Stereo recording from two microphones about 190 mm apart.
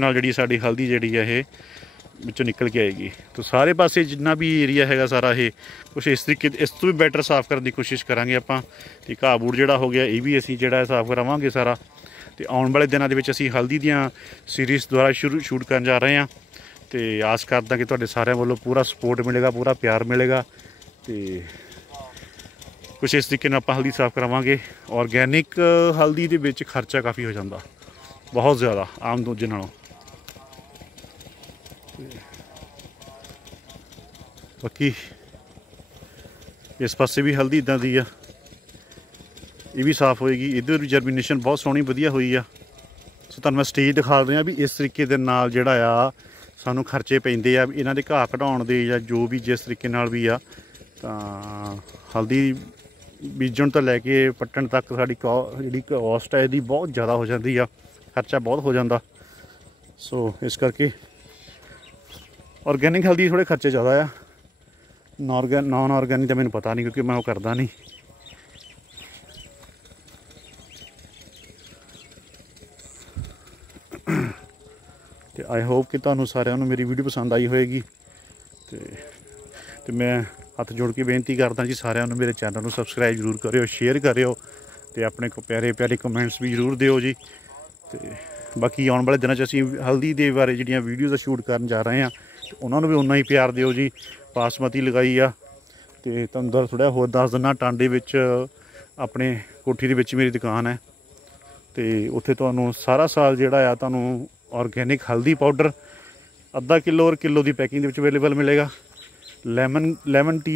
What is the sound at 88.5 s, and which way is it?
Speech, 5° right (ahead or behind).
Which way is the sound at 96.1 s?
20° right (ahead or behind).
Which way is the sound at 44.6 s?
10° right (ahead or behind).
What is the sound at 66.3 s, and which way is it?
Speech, 15° right (ahead or behind).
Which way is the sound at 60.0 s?
25° right (ahead or behind).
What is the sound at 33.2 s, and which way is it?
Engine, 40° left (ahead or behind).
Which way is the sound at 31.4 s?
45° left (ahead or behind).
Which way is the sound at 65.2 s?
25° right (ahead or behind).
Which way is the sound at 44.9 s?
Centre (ahead or behind).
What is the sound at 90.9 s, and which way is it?
Speech, 15° right (ahead or behind).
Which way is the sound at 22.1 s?
40° left (ahead or behind).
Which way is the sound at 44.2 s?
20° right (ahead or behind).